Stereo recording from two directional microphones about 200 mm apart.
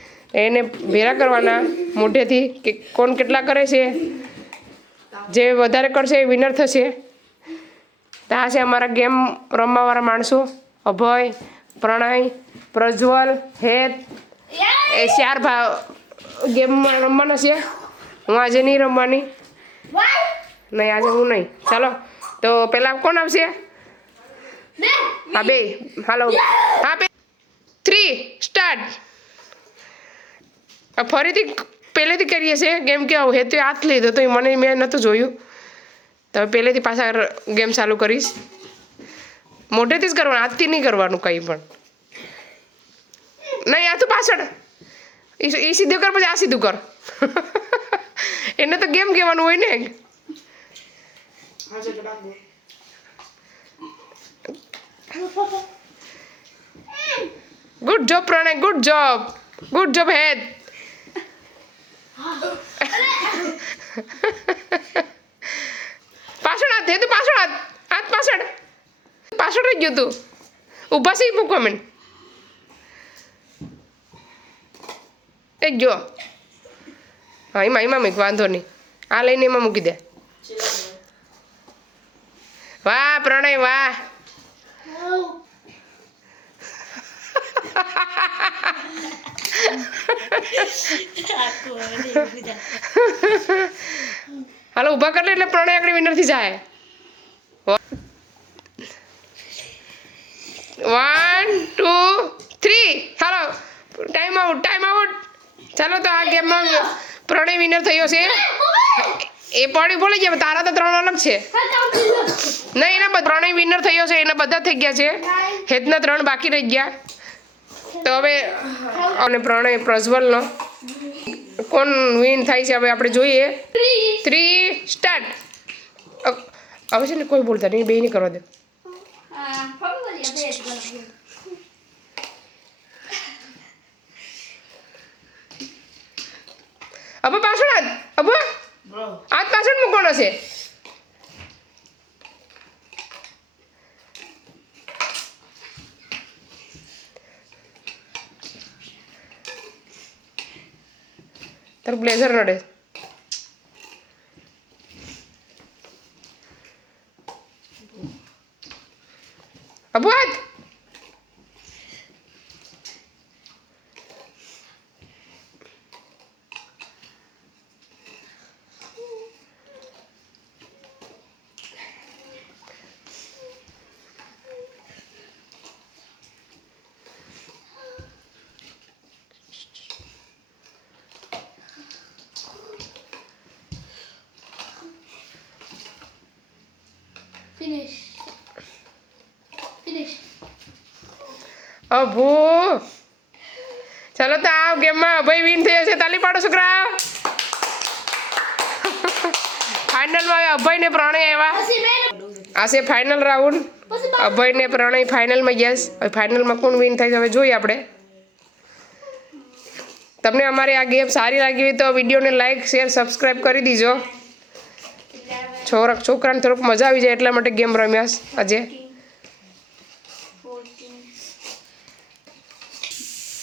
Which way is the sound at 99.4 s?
45° left (ahead or behind).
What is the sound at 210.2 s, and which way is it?
A woman's voice, 5° left (ahead or behind).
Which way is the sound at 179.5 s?
5° left (ahead or behind).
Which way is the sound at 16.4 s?
30° right (ahead or behind).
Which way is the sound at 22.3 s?
10° left (ahead or behind).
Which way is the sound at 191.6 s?
5° left (ahead or behind).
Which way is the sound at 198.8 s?
5° right (ahead or behind).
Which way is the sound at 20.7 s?
10° left (ahead or behind).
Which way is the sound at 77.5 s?
Centre (ahead or behind).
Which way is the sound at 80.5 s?
Centre (ahead or behind).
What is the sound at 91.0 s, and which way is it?
Speech, 35° left (ahead or behind).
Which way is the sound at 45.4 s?
10° left (ahead or behind).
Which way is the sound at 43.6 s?
10° left (ahead or behind).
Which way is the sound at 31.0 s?
5° left (ahead or behind).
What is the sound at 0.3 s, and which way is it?
Speech, centre (ahead or behind).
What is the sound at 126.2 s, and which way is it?
A woman's voice, 5° left (ahead or behind).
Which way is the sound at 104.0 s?
10° right (ahead or behind).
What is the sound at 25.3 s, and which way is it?
A woman's voice, 15° left (ahead or behind).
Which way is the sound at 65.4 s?
5° left (ahead or behind).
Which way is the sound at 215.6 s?
5° left (ahead or behind).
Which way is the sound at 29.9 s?
5° left (ahead or behind).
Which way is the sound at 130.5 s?
Centre (ahead or behind).